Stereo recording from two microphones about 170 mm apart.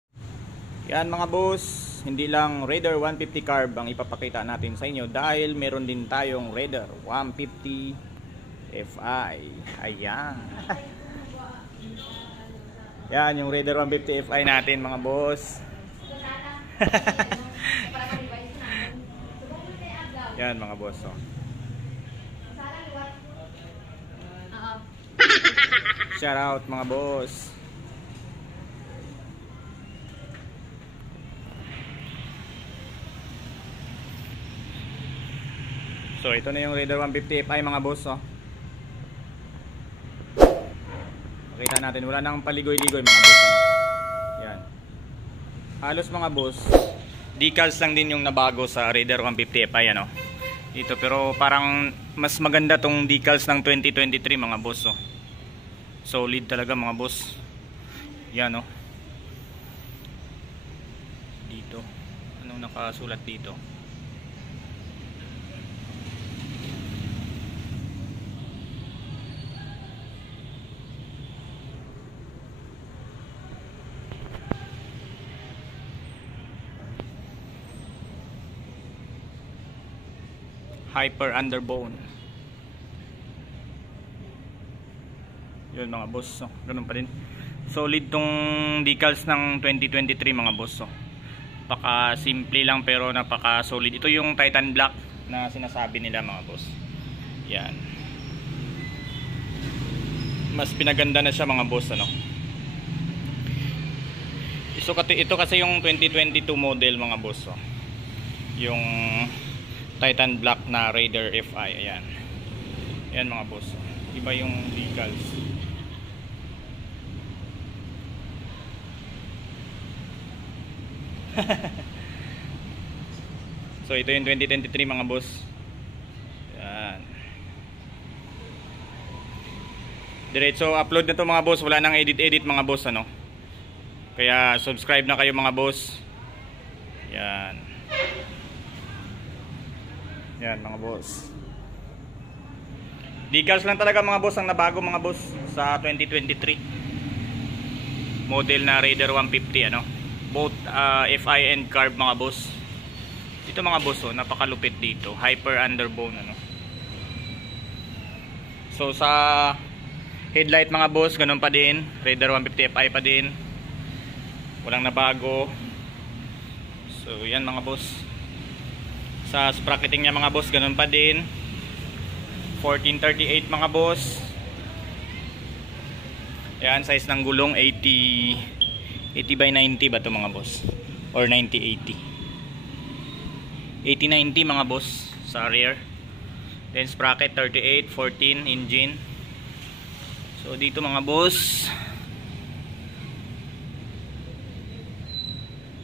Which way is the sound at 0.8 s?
15° left (ahead or behind).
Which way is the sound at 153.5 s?
Centre (ahead or behind).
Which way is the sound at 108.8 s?
Centre (ahead or behind).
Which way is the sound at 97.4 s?
5° left (ahead or behind).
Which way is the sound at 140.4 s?
20° left (ahead or behind).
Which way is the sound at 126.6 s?
5° left (ahead or behind).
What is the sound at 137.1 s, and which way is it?
Speech, centre (ahead or behind).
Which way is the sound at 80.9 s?
5° left (ahead or behind).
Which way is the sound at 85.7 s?
30° left (ahead or behind).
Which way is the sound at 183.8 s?
35° left (ahead or behind).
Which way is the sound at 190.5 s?
20° left (ahead or behind).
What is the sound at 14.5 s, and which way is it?
Speech, 10° left (ahead or behind).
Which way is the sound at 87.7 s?
10° left (ahead or behind).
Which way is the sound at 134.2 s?
Centre (ahead or behind).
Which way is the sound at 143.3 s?
5° left (ahead or behind).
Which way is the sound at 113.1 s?
Centre (ahead or behind).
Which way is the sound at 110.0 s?
5° left (ahead or behind).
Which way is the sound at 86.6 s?
20° left (ahead or behind).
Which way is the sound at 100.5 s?
5° left (ahead or behind).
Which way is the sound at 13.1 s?
25° left (ahead or behind).